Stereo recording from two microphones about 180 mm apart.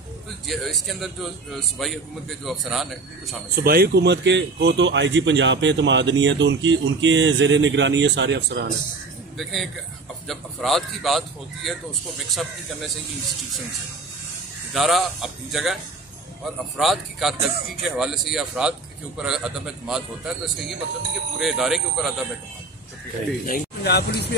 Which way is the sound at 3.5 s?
60° right (ahead or behind).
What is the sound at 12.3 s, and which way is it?
A man's voice, centre (ahead or behind).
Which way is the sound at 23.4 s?
55° left (ahead or behind).